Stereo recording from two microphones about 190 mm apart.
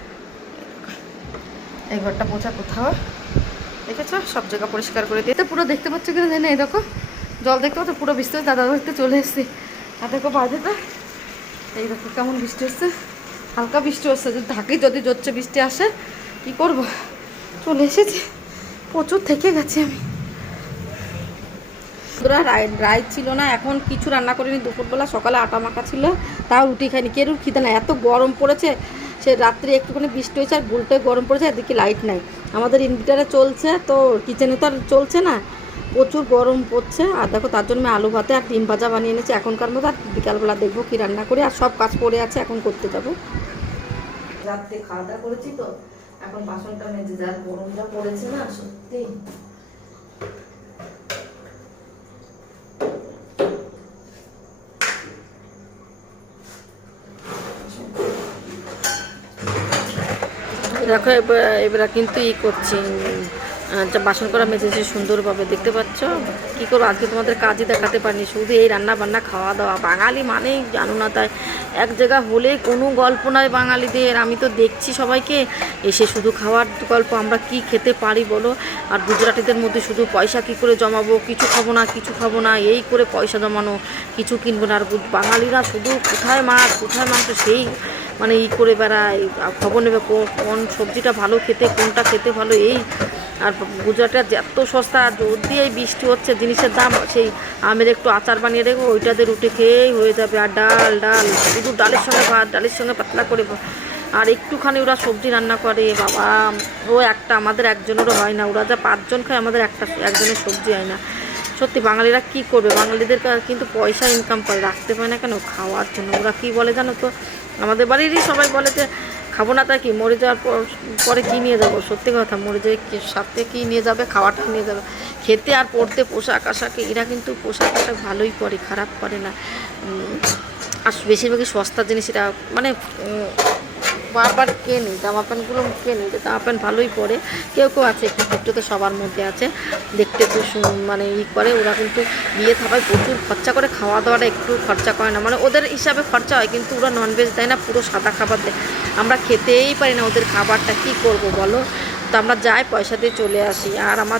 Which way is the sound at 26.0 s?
Centre (ahead or behind).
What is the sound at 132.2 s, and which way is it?
Speech, centre (ahead or behind).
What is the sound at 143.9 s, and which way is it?
Speech, centre (ahead or behind).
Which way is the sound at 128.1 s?
Centre (ahead or behind).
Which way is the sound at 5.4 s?
15° right (ahead or behind).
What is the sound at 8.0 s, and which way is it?
Speech, 10° right (ahead or behind).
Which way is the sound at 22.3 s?
10° left (ahead or behind).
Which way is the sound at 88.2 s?
10° right (ahead or behind).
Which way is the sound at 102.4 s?
10° right (ahead or behind).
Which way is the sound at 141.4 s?
Centre (ahead or behind).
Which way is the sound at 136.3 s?
Centre (ahead or behind).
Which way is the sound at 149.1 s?
Centre (ahead or behind).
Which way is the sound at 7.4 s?
35° right (ahead or behind).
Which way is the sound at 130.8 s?
Centre (ahead or behind).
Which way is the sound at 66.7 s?
10° right (ahead or behind).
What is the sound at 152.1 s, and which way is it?
Speech, centre (ahead or behind).